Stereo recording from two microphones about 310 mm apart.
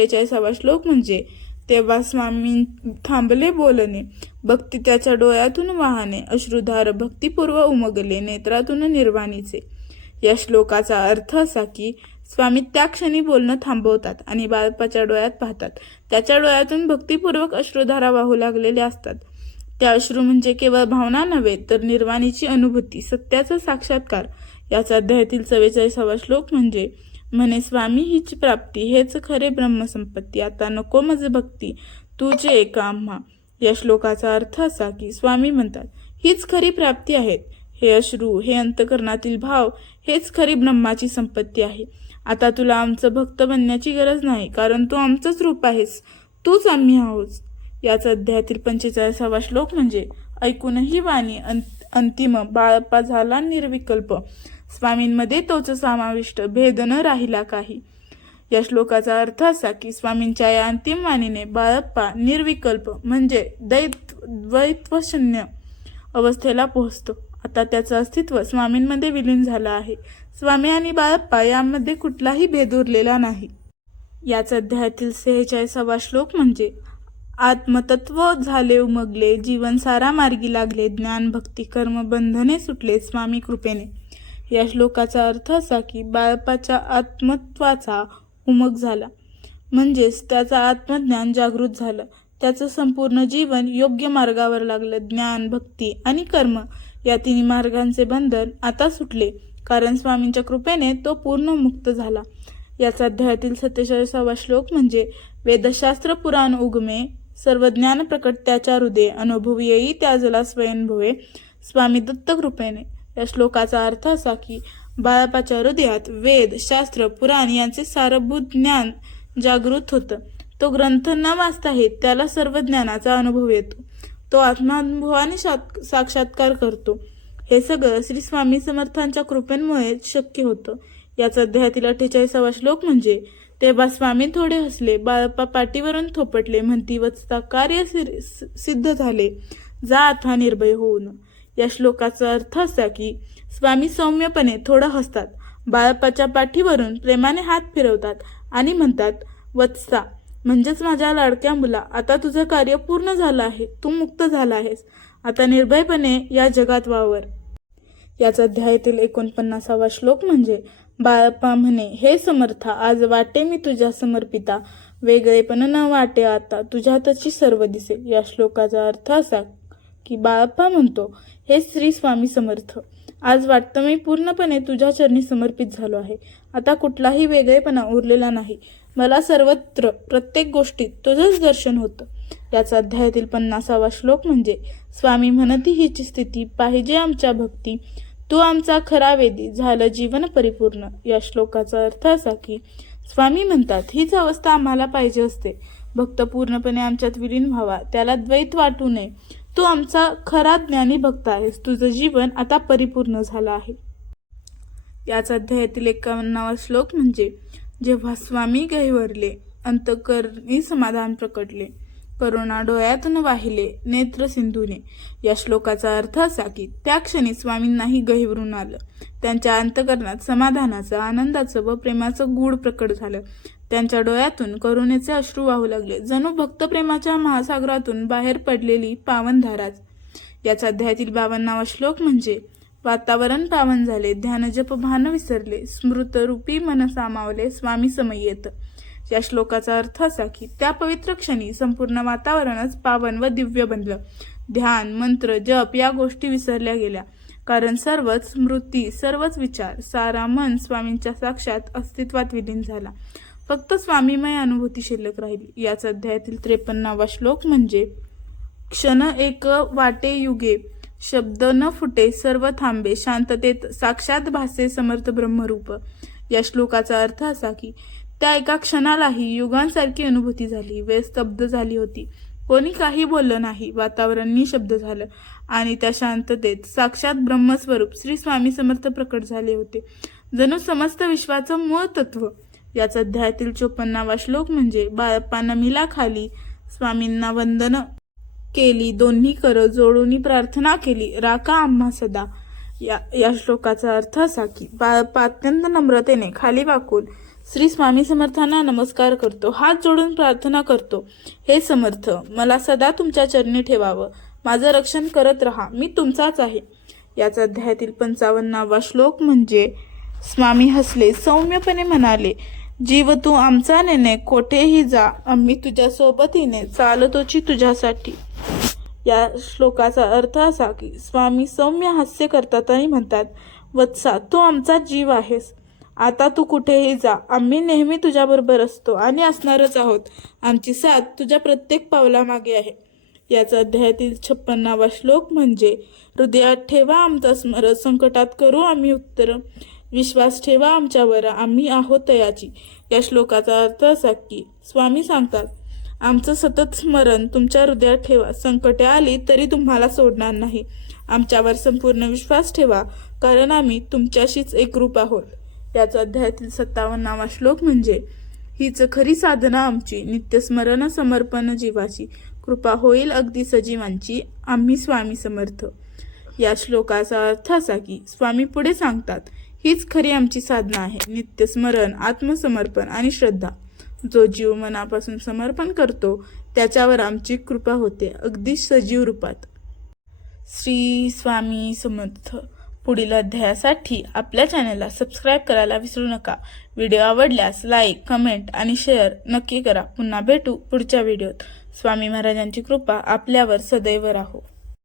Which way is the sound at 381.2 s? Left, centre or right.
Centre.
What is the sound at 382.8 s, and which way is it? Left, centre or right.
A woman's voice, centre.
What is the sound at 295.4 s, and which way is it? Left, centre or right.
A woman's voice, left.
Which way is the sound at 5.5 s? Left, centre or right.
Centre.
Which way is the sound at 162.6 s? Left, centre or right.
Centre.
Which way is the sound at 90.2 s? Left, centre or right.
Centre.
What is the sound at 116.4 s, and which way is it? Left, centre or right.
A woman's voice, centre.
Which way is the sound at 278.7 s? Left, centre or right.
Centre.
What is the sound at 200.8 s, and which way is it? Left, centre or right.
A woman's voice, left.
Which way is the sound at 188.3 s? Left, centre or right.
Centre.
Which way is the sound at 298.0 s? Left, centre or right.
Centre.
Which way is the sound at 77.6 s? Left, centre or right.
Centre.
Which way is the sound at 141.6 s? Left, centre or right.
Centre.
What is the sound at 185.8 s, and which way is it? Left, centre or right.
A woman's voice, left.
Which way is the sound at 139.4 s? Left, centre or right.
Centre.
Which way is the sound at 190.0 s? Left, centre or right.
Left.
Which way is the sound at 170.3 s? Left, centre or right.
Centre.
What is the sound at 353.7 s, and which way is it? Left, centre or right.
A woman's voice, centre.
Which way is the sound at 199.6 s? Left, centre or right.
Centre.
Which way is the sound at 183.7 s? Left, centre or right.
Left.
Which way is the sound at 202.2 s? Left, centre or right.
Centre.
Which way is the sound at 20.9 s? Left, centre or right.
Centre.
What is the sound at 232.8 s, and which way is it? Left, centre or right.
A woman's voice, centre.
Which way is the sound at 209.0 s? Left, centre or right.
Centre.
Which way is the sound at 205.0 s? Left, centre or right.
Centre.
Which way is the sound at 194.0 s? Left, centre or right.
Centre.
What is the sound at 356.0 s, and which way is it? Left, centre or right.
A woman's voice, centre.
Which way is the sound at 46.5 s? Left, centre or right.
Centre.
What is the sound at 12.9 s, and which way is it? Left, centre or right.
Speech, centre.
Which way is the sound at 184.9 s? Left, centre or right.
Centre.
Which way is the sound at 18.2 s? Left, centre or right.
Centre.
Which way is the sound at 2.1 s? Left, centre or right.
Centre.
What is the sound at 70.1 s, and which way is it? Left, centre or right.
A woman's voice, centre.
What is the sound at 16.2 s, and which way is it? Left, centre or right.
Speech, centre.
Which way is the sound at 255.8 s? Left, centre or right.
Centre.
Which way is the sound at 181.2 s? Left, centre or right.
Centre.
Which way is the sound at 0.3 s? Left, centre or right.
Centre.